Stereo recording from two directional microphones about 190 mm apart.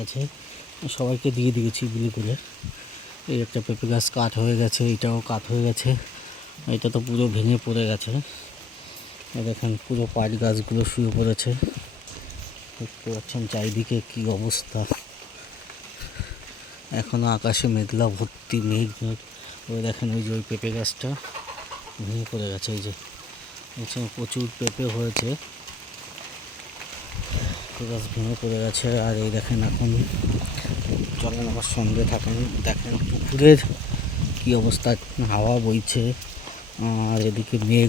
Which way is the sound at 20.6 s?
5° left (ahead or behind).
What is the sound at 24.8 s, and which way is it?
Speech, 15° left (ahead or behind).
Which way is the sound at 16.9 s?
60° left (ahead or behind).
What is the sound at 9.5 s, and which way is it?
Speech, 40° left (ahead or behind).